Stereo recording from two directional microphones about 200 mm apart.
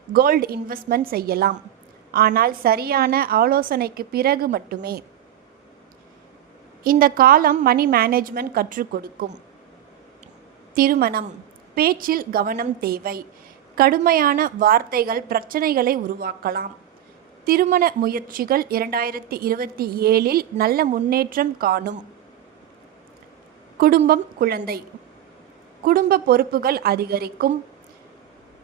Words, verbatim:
Gold investment செய்யலாம், ஆனால் சரியான ஆலோசனைக்கு பிறகு மட்டுமே. இந்த காலம் மணி மேனேஜ்மெண்ட் கற்றுக் கொடுக்கும். திருமணம், பேச்சில் கவனம் தேவை. கடுமையான வார்த்தைகள் பிரச்சனைகளை உருவாக்கலாம். திருமண முயற்சிகள் இரண்டாயிரத்தி இருபத்தி ஏழில் நல்ல முன்னேற்றம் காணும். குடும்பம், குழந்தை, குடும்ப பொறுப்புகள் அதிகரிக்கும்.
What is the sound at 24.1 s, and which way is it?
A woman's voice, 50° right (ahead or behind).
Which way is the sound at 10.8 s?
45° right (ahead or behind).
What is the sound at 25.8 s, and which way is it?
A woman's voice, 45° right (ahead or behind).